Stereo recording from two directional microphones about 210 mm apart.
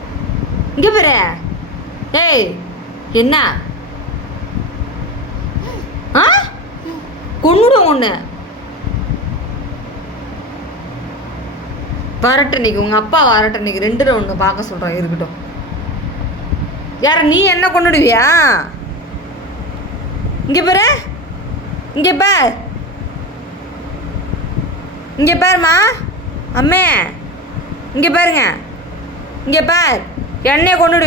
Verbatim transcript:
இங்க பாரு. ஏய் என்ன ஆ கொன்னுடும் ஒன்று. வரட்டும் இன்னைக்கு உங்கள் அப்பா வரட்டும் இன்னைக்கு ரெண்டு ஒன்று பார்க்க சொல்கிறேன். இருக்கட்டும். யார நீ என்ன கொண்டுடுவியா? இங்கே பாரு, இங்கே பார், இங்கே பாருமா அம்மே, இங்கே பாருங்க, இங்கே பார், என்னைய கொண்டுடு.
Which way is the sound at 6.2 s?
20° left (ahead or behind).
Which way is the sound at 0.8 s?
15° left (ahead or behind).